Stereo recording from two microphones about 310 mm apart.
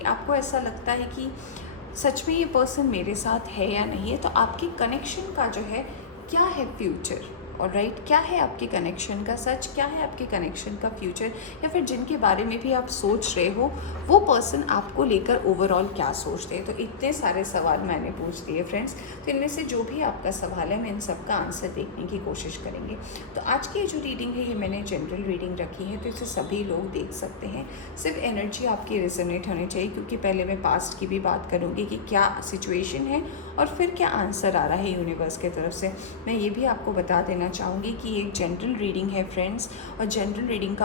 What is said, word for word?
आपको ऐसा लगता है कि सच में ये पर्सन मेरे साथ है या नहीं है, तो आपके कनेक्शन का जो है क्या है फ्यूचर, ऑलराइट right? क्या है आपके कनेक्शन का सच, क्या है आपके कनेक्शन का फ्यूचर, या फिर जिनके बारे में भी आप सोच रहे हो वो पर्सन आपको लेकर ओवरऑल क्या सोचते हैं। तो इतने सारे सवाल मैंने पूछ दिए फ्रेंड्स, तो इनमें से जो भी आपका सवाल है मैं इन सब का आंसर देखने की कोशिश करेंगे। तो आज की जो रीडिंग है ये मैंने जनरल रीडिंग रखी है, तो इसे सभी लोग देख सकते हैं। सिर्फ एनर्जी आपकी रिजोनेट होनी चाहिए, क्योंकि पहले मैं पास्ट की भी बात करूँगी कि क्या सिचुएशन है और फिर क्या आंसर आ रहा है यूनिवर्स की तरफ से। मैं ये भी आपको बता देना चाहूँगी कि एक जनरल रीडिंग है फ्रेंड्स, और जनरल रीडिंग का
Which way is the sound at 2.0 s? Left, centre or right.
Left.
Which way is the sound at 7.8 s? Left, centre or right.
Left.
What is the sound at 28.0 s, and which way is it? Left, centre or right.
A woman's voice, left.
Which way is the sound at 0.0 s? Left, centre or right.
Left.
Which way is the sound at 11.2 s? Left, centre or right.
Left.